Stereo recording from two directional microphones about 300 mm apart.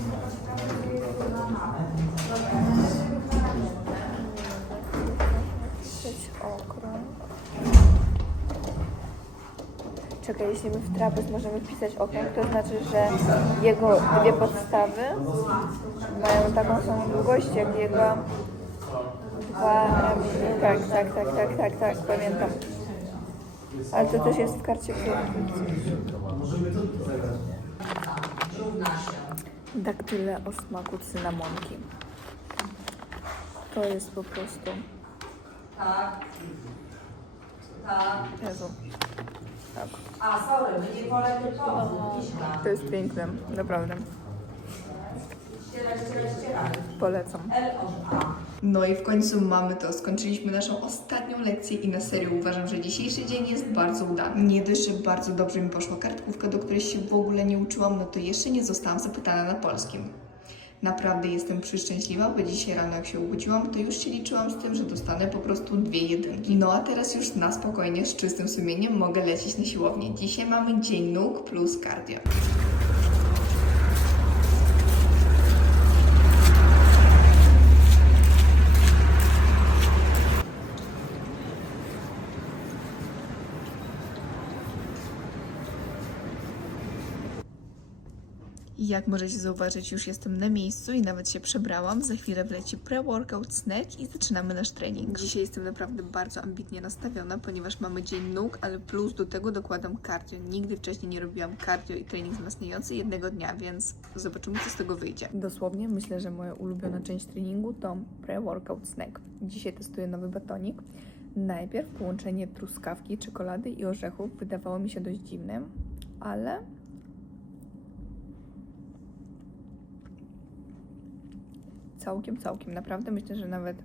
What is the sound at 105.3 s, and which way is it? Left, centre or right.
Speech, centre.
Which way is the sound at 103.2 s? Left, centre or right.
Centre.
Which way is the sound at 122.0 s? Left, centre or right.
Centre.